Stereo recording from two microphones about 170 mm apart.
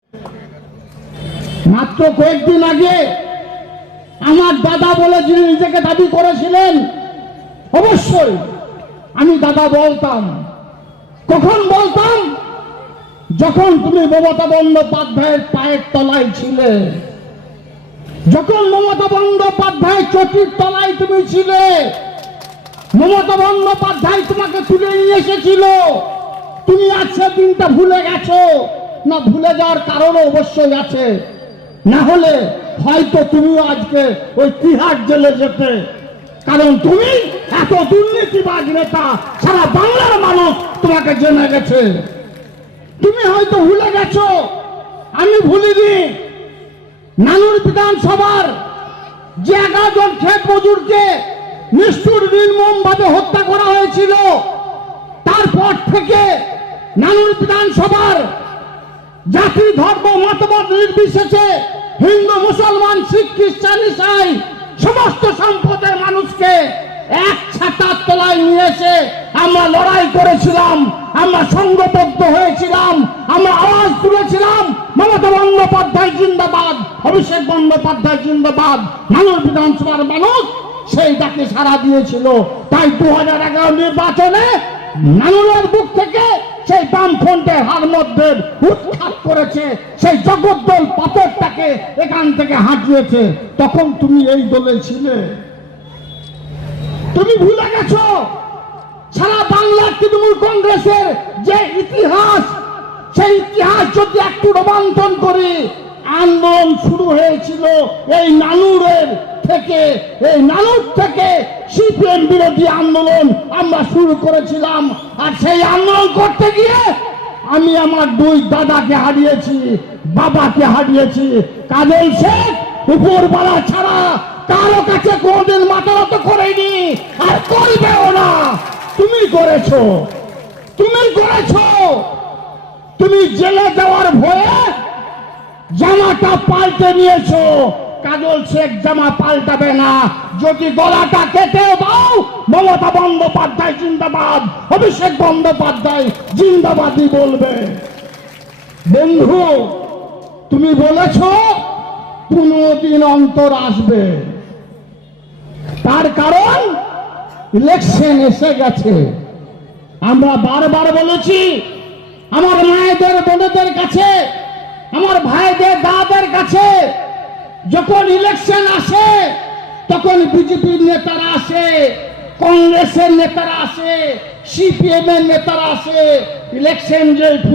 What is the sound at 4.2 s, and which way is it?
A man's voice, 40° left (ahead or behind).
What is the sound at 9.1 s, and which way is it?
A man's voice, 40° left (ahead or behind).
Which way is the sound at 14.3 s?
40° left (ahead or behind).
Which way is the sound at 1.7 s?
40° left (ahead or behind).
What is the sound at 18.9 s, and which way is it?
A man's voice, 40° left (ahead or behind).